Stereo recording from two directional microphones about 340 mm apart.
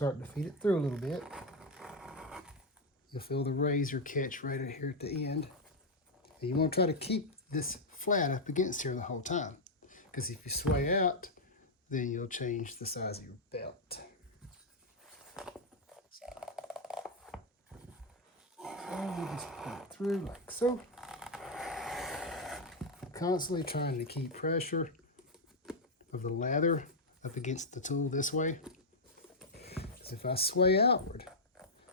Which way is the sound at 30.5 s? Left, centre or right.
Left.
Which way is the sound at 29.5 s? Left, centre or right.
Left.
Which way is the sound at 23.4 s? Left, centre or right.
Centre.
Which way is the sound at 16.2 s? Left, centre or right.
Centre.